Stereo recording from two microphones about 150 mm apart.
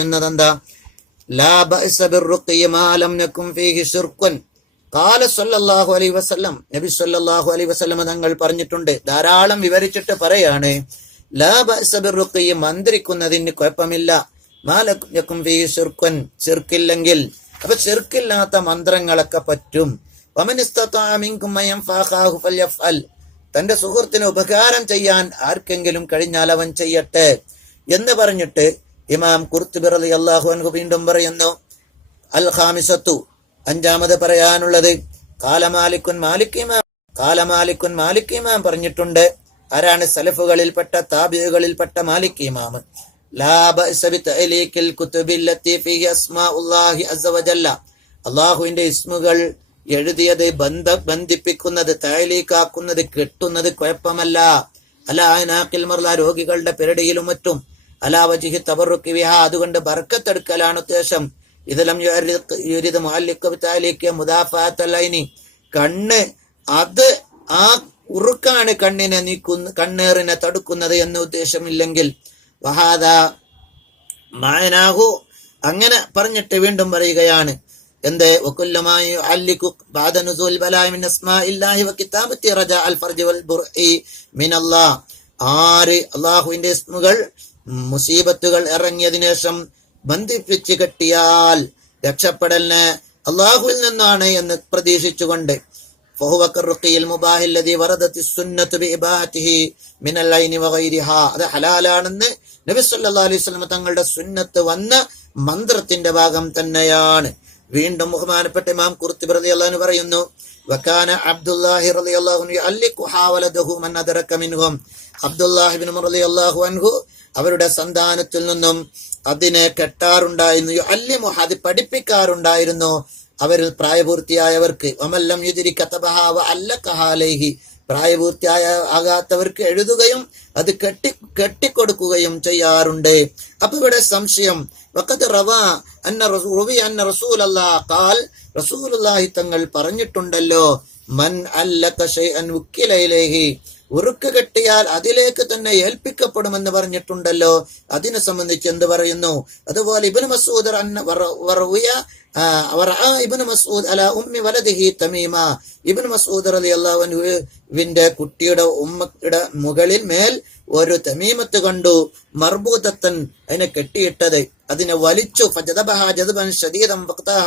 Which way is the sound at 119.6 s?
45° left (ahead or behind).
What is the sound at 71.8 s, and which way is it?
Speech, 45° left (ahead or behind).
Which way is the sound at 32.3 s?
55° left (ahead or behind).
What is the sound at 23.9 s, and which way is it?
Speech, 55° left (ahead or behind).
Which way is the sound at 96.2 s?
50° left (ahead or behind).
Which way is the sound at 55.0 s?
50° left (ahead or behind).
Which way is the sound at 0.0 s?
60° left (ahead or behind).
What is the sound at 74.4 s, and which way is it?
Speech, 45° left (ahead or behind).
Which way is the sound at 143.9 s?
50° left (ahead or behind).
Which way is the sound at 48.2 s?
45° left (ahead or behind).